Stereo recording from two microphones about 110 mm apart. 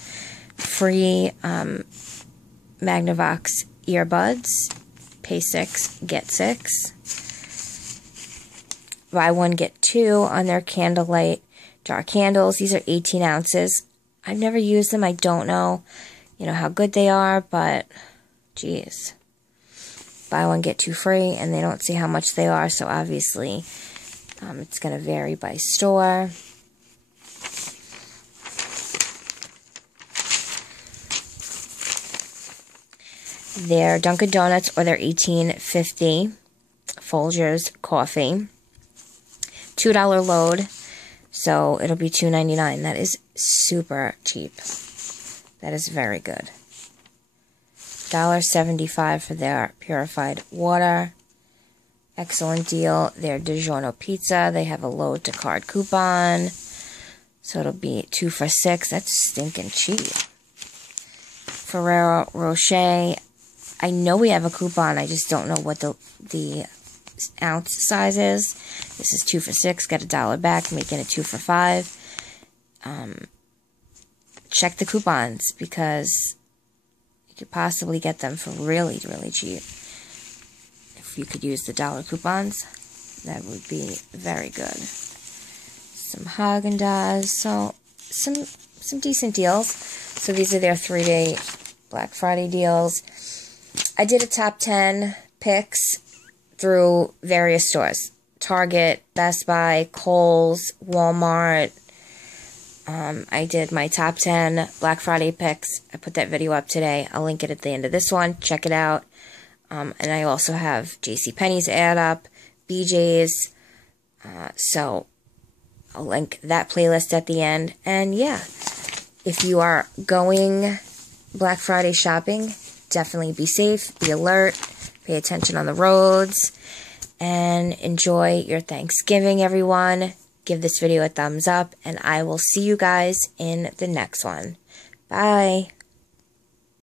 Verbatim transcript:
free um, Magnavox earbuds. Pay six, get six. Buy one, get two on their Candlelight jar candles. These are eighteen ounces. I've never used them. I don't know, you know, how good they are, but geez. Buy one, get two free, and they don't say how much they are, so obviously um, it's going to vary by store. Their Dunkin' Donuts, or their eighteen fifty Folgers coffee. two dollar load, so it'll be two ninety-nine. That is super cheap. That is very good. one seventy-five for their purified water. Excellent deal. Their DiGiorno pizza, they have a load to card coupon, so it'll be two for six. That's stinking cheap. Ferrero Rocher, I know we have a coupon, I just don't know what the the ounce size is. This is two for six, got a dollar back, making it two for five. Um, check the coupons, because you could possibly get them for really, really cheap. If you could use the dollar coupons, that would be very good. Some Haagen-Dazs, so some some decent deals. So these are their three-day Black Friday deals. I did a top ten picks through various stores. Target, Best Buy, Kohl's, Walmart. Um, I did my top ten Black Friday picks. I put that video up today. I'll link it at the end of this one. Check it out. Um, and I also have JCPenney's ad up, B J's. Uh, so I'll link that playlist at the end. And yeah, if you are going Black Friday shopping, definitely be safe, be alert, pay attention on the roads, and enjoy your Thanksgiving, everyone. Give this video a thumbs up, and I will see you guys in the next one. Bye.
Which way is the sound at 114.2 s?
20° right (ahead or behind).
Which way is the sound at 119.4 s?
20° right (ahead or behind).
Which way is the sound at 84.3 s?
20° right (ahead or behind).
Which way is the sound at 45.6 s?
30° right (ahead or behind).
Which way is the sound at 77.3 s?
20° right (ahead or behind).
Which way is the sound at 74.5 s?
15° right (ahead or behind).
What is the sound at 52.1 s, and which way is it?
Speech, 40° right (ahead or behind).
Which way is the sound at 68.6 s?
10° right (ahead or behind).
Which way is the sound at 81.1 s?
10° right (ahead or behind).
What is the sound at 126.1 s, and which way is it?
Speech, 5° right (ahead or behind).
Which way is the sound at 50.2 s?
25° right (ahead or behind).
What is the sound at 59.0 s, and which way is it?
Speech, 35° right (ahead or behind).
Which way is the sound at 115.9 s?
15° right (ahead or behind).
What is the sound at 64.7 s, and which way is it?
Speech, 25° right (ahead or behind).